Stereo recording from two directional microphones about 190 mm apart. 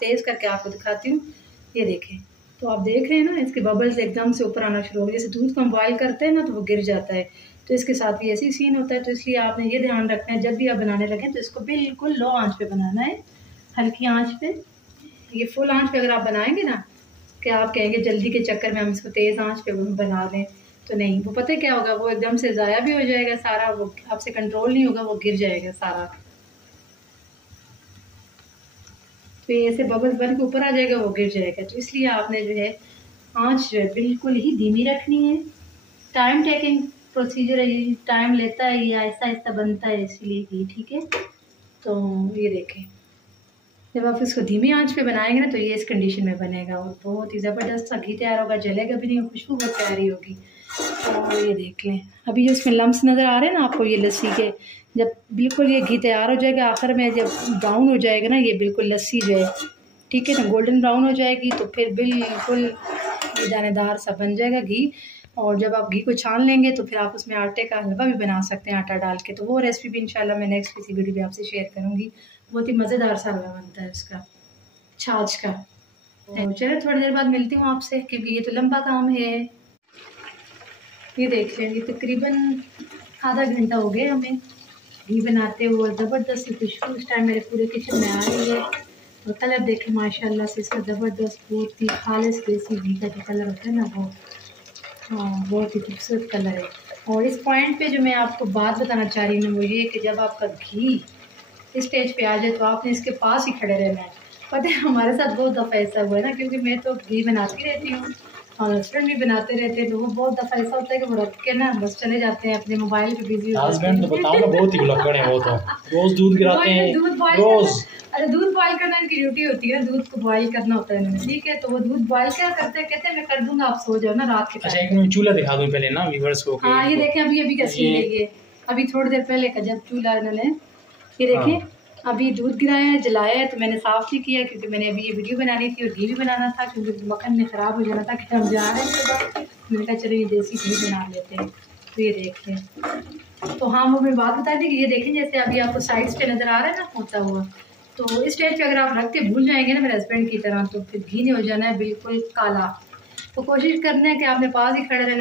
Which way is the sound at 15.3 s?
60° right (ahead or behind).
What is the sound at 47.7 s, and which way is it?
A woman's voice, 65° right (ahead or behind).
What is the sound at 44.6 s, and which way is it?
Speech, 60° right (ahead or behind).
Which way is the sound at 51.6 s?
45° right (ahead or behind).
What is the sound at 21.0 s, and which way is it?
A woman's voice, 55° right (ahead or behind).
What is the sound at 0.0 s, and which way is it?
A woman's voice, 60° right (ahead or behind).